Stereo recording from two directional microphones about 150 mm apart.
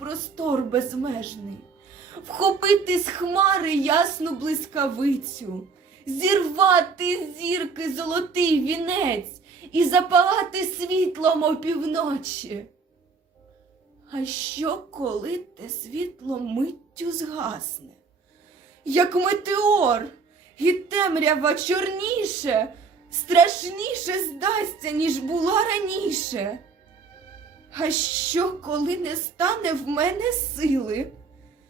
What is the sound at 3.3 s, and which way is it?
A woman's voice, 15° right (ahead or behind).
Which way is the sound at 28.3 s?
20° right (ahead or behind).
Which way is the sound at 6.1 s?
15° right (ahead or behind).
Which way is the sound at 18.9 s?
15° right (ahead or behind).